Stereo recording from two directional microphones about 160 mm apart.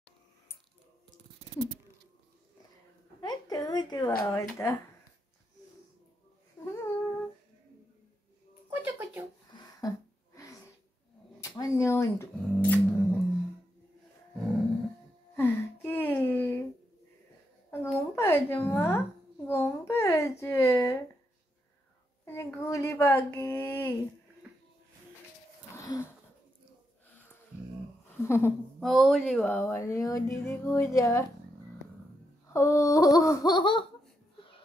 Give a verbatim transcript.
Lucu banget dah. Kucuk kucuk. Anyun. Ki. Ngumpet je mak. Ngumpet je. Hanya guli pagi. Oh di bawah ni, oh di di kuja. Oh.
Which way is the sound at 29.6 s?
20° left (ahead or behind).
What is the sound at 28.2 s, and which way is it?
Speech, 15° left (ahead or behind).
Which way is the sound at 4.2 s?
20° left (ahead or behind).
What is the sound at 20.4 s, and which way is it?
Speech, 15° left (ahead or behind).